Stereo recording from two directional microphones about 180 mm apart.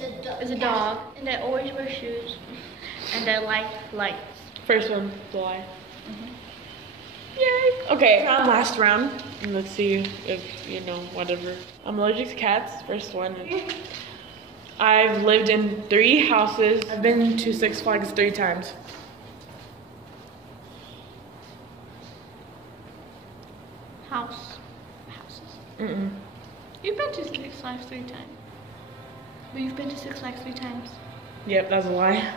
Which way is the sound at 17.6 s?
50° right (ahead or behind).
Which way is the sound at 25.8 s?
45° right (ahead or behind).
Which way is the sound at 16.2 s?
35° right (ahead or behind).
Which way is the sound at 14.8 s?
35° right (ahead or behind).